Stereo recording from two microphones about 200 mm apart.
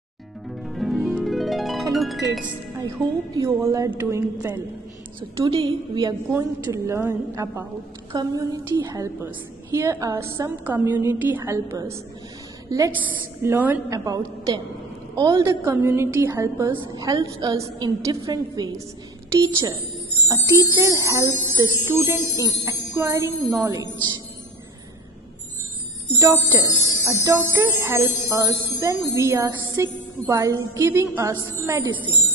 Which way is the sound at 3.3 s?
15° right (ahead or behind).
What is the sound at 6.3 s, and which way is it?
A woman's voice, 15° right (ahead or behind).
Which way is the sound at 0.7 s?
Centre (ahead or behind).